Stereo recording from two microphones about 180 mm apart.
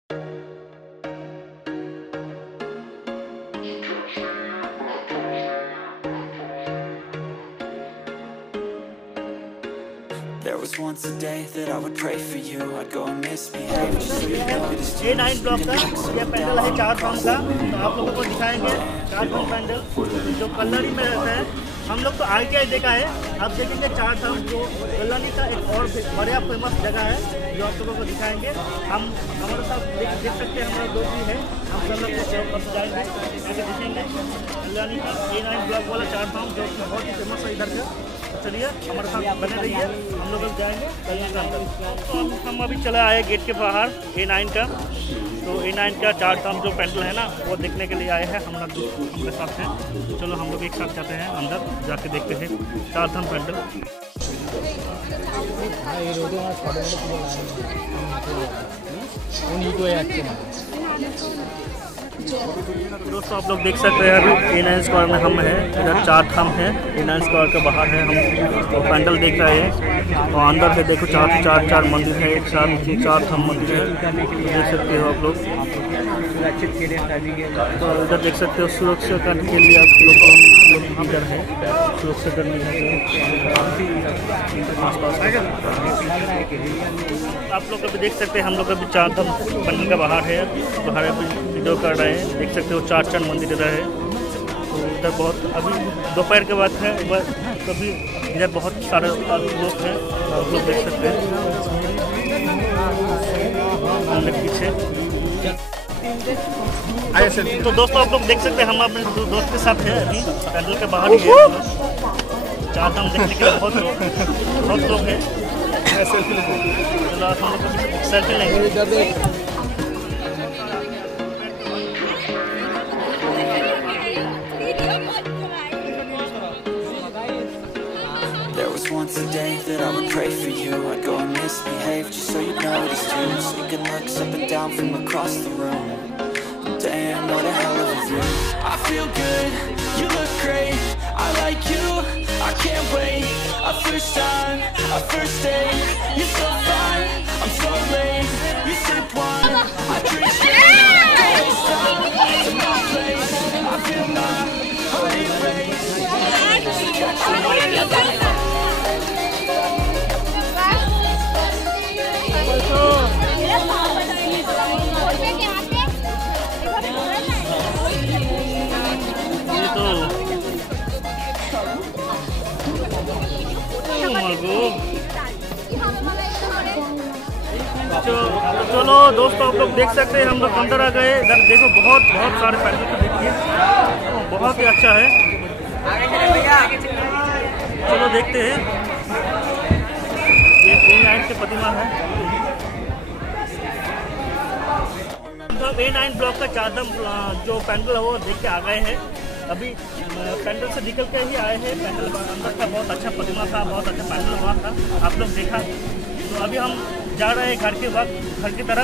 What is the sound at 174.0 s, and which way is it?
Music, centre (ahead or behind).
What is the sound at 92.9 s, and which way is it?
Speech, centre (ahead or behind).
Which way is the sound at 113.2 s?
25° left (ahead or behind).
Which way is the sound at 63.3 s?
10° left (ahead or behind).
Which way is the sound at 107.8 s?
5° right (ahead or behind).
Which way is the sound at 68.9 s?
15° left (ahead or behind).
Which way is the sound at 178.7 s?
10° left (ahead or behind).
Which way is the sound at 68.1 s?
65° left (ahead or behind).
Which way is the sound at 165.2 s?
Centre (ahead or behind).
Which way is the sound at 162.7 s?
20° right (ahead or behind).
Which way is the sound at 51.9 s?
Centre (ahead or behind).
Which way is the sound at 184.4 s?
5° left (ahead or behind).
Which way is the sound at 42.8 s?
15° left (ahead or behind).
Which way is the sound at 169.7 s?
10° left (ahead or behind).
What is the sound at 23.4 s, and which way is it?
Speech, 20° left (ahead or behind).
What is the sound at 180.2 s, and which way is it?
Speech, 5° left (ahead or behind).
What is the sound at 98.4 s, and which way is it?
Speech, 10° left (ahead or behind).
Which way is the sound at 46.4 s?
5° left (ahead or behind).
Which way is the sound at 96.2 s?
10° left (ahead or behind).